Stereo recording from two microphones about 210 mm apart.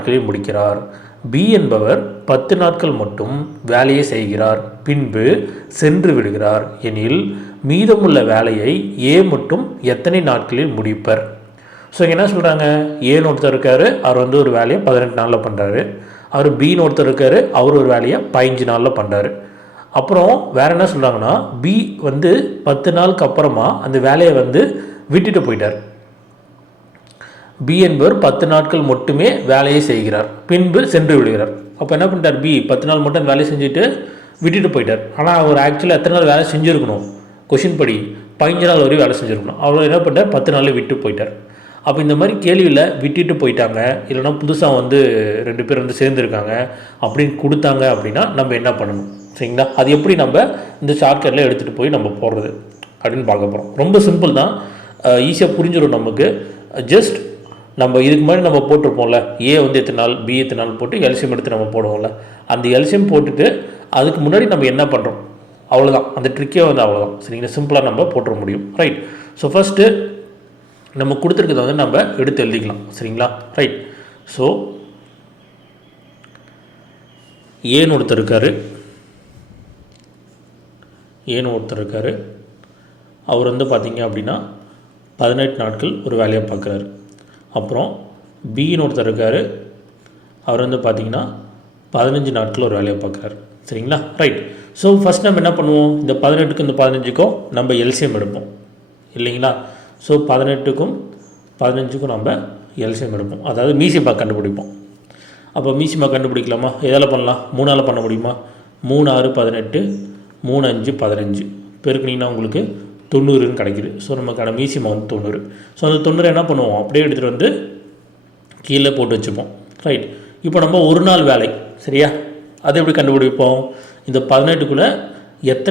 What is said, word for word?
நாட்களில் முடிக்கிறார். பி என்பவர் பத்து நாட்கள் மட்டும் வேலையை செய்கிறார், பின்பு சென்று விடுகிறார் எனில் மீதமுள்ள வேலையை ஏ மட்டும் எத்தனை நாட்களில் முடிப்பர்? ஸோ இங்கே என்ன சொல்கிறாங்க, ஏன்னு ஒருத்தர் இருக்கார், அவர் வந்து ஒரு வேலையை பதினெட்டு நாளில் பண்ணுறாரு. அவர் பின்னு ஒருத்தர் இருக்கார், அவர் ஒரு வேலையை பதினஞ்சு நாளில் பண்ணுறாரு. அப்புறம் வேறு என்ன சொல்கிறாங்கன்னா, பி வந்து பத்து நாளுக்கு அப்புறமா அந்த வேலையை வந்து விட்டுட்டு போயிட்டார். பி என்பவர் பத்து நாட்கள் மட்டுமே வேலையை செய்கிறார், பின்பு சென்று விடுகிறார். அப்போ என்ன பண்ணிட்டார், பி பத்து நாள் மட்டும் வேலையை செஞ்சுட்டு விட்டுட்டு போயிட்டார். ஆனால் அவர் ஆக்சுவலாக எத்தனை நாள் வேலை செஞ்சுருக்கணும், கொஷின் படி பதினஞ்சு நாள் வரையும் வேலை செஞ்சுருக்கணும். அவர் என்ன பண்ணிட்டார், பத்து நாளில் விட்டு போயிட்டார். அப்போ இந்த மாதிரி கேள்வியில் விட்டுட்டு போயிட்டாங்க, இல்லைனா புதுசாக வந்து ரெண்டு பேர் வந்து சேர்ந்துருக்காங்க அப்படின்னு கொடுத்தாங்க அப்படின்னா நம்ம என்ன பண்ணணும் சரிங்களா? அது எப்படி நம்ம இந்த ஷார்ட்கட்டில் எடுத்துகிட்டு போய் நம்ம போடுறது அப்படின்னு பார்க்க போகிறோம். ரொம்ப சிம்பிள் தான், ஈஸியாக புரிஞ்சிடும் நமக்கு. ஜஸ்ட் நம்ம இதுக்கு முன்னாடி நம்ம போட்டிருப்போம்ல, ஏ வந்து எத்தனை நாள், பி எத்தனை நாள் போட்டு எல்சியம் எடுத்து நம்ம போடுவோம்ல, அந்த எல்சியம் போட்டுட்டு அதுக்கு முன்னாடி நம்ம என்ன பண்ணுறோம் அவ்வளோதான். அந்த ட்ரிக்கே வந்து அவ்வளோதான் சரிங்களா, சிம்பிளாக நம்ம போட்டுற முடியும். ரைட். ஸோ ஃபஸ்ட்டு நம்ம கொடுத்துருக்கதை வந்து நம்ம எடுத்து எழுதிக்கலாம் சரிங்களா. ரைட். ஸோ ஏன்னு ஒருத்தர் இருக்கார், ஏன்னு ஒருத்தர் இருக்கார் அவர் வந்து பார்த்திங்க அப்படின்னா பதினெட்டு நாட்கள் ஒரு வேலையை பார்க்குறாரு. அப்புறம் பின்னு ஒருத்தர் இருக்கார், அவர் வந்து பார்த்திங்கன்னா பதினஞ்சு நாட்கள் ஒரு வேலையை பார்க்குறாரு சரிங்களா. ரைட். ஸோ ஃபஸ்ட் நம்ம என்ன பண்ணுவோம், இந்த பதினெட்டுக்கும் இந்த பதினஞ்சுக்கும் நம்ம எல்சியம் எடுப்போம் இல்லைங்களா. ஸோ பதினெட்டுக்கும் பதினஞ்சுக்கும் நம்ம எல்சியம் எடுப்போம், அதாவது மீசிமா கண்டுபிடிப்போம். அப்போ மீசிமா கண்டுபிடிக்கலாமா, எதால் பண்ணலாம், மூணால் பண்ண முடியுமா. மூணு ஆறு பதினெட்டு, மூணு அஞ்சு பதினஞ்சு பெருக்குனிங்கன்னா உங்களுக்கு தொண்ணூறுன்னு கிடைக்கிது. ஸோ நமக்கான மீசிமா வந்து தொண்ணூறு. ஸோ அந்த தொண்ணூறு என்ன பண்ணுவோம், அப்படியே எடுத்துகிட்டு வந்து கீழே போட்டு வச்சுப்போம். ரைட். இப்போ நம்ம ஒரு நாள் வேலை சரியா, அதை எப்படி கண்டுபிடிப்போம், இந்த பதினெட்டுக்குள்ளே எத்தனை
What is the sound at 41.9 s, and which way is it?
Speech, 45° left (ahead or behind).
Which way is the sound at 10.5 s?
55° left (ahead or behind).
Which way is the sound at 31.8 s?
45° left (ahead or behind).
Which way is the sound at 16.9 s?
45° left (ahead or behind).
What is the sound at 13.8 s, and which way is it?
A man's voice, 50° left (ahead or behind).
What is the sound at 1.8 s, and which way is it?
A man's voice, 50° left (ahead or behind).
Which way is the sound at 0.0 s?
50° left (ahead or behind).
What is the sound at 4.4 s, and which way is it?
A man's voice, 50° left (ahead or behind).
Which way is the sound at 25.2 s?
45° left (ahead or behind).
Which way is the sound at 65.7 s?
45° left (ahead or behind).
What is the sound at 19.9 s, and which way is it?
A man's voice, 45° left (ahead or behind).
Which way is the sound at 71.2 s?
45° left (ahead or behind).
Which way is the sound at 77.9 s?
40° left (ahead or behind).